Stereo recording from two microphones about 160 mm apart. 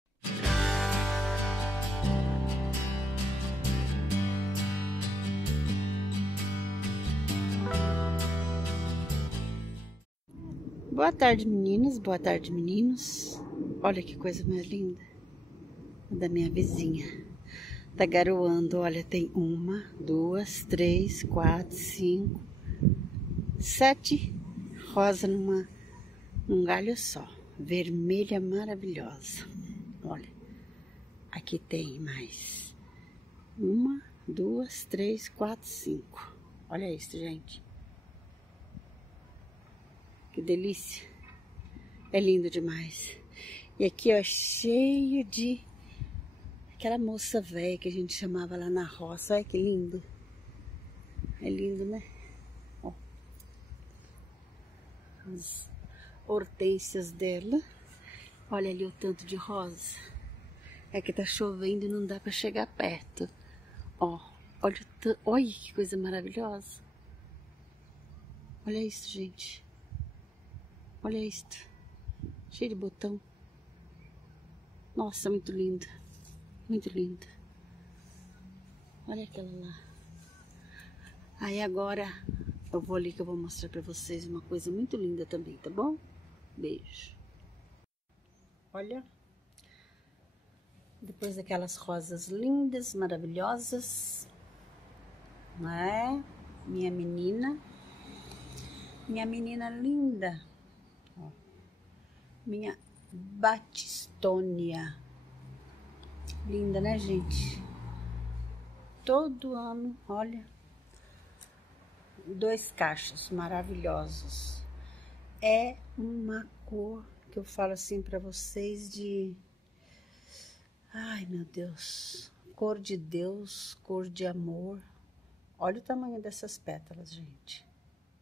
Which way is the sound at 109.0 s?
5° right (ahead or behind).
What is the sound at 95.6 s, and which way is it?
A woman's voice, centre (ahead or behind).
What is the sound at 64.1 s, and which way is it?
Speech, 5° right (ahead or behind).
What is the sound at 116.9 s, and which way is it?
A woman's voice, centre (ahead or behind).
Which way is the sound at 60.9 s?
10° right (ahead or behind).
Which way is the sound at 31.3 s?
10° left (ahead or behind).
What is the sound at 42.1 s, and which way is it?
Speech, 5° right (ahead or behind).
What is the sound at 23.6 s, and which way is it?
Speech, centre (ahead or behind).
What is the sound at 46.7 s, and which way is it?
Speech, 5° right (ahead or behind).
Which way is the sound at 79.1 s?
20° right (ahead or behind).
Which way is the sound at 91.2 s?
Centre (ahead or behind).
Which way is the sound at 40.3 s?
10° right (ahead or behind).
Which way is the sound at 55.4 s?
10° right (ahead or behind).